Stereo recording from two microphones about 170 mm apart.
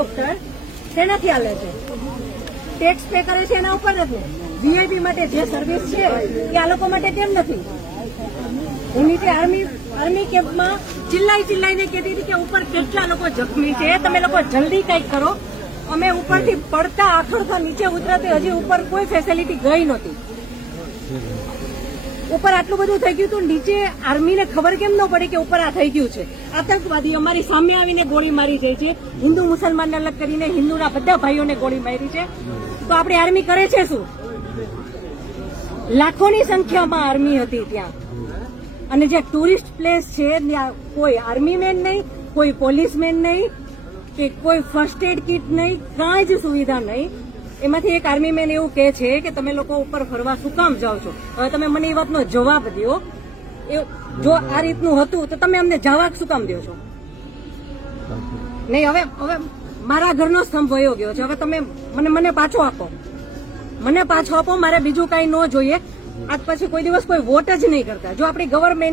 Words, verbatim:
શેનાથી હાલે છે? ટેક્સ પે કરે છે એના ઉપર નથી. વીઆઈપી માટે જે સર્વિસ છે એ આ લોકો માટે કેમ નથી? હું નીચે આર્મી આર્મી કેમ્પમાં ચિલ્લાઈ ચિલ્લાઈને કહેતી હતી કે ઉપર કેટલા લોકો જખમી છે, તમે લોકો જલ્દી કંઈક કરો. અમે ઉપરથી પડતા આખડતા નીચે ઉતરતી હજી ઉપર કોઈ ફેસિલિટી ગઈ નહોતી. ઉપર આટલું બધું થઈ ગયું હતું, નીચે આર્મીને ખબર કેમ ન પડી કે ઉપર આ થઈ ગયું છે? આતંકવાદી અમારી સામે આવીને ગોળી મારી જાય છે, હિન્દુ મુસલમાનને અલગ કરીને હિન્દુના બધા ભાઈઓને ગોળી મારી છે. તો આપણી આર્મી કરે છે શું? લાખોની સંખ્યામાં આર્મી હતી ત્યાં, અને જે ટુરિસ્ટ પ્લેસ છે ત્યાં કોઈ આર્મી મેન નહીં, કોઈ પોલીસ મેન નહીં, કે કોઈ ફર્સ્ટ એડ કિટ નહીં, કાંઈ જ સુવિધા નહીં. એમાંથી એક આર્મી મેન એવું કહે છે કે તમે લોકો ઉપર ફરવા શું કામ જાઓ છો? હવે તમે મને એ વાતનો જવાબ દો. જો આ રીતનું હતું તો તમે અમને જવા શું કામ દો છો? નહીં, હવે હવે મારા ઘરનો સ્તંભ વયો ગયો છે. હવે તમે મને મને પાછો આપો, મને પાછો આપો. મારે બીજું કઈ ન જોઈએ. આજ પછી કોઈ દિવસ કોઈ વોટ જ નહીં કરતા. જો આપણી ગવર્મેન્ટ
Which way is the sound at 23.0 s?
Centre (ahead or behind).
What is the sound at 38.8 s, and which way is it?
Speech, 10° left (ahead or behind).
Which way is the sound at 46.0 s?
15° left (ahead or behind).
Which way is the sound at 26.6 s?
15° left (ahead or behind).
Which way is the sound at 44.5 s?
10° left (ahead or behind).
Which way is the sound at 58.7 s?
Centre (ahead or behind).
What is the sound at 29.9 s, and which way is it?
A man's voice, centre (ahead or behind).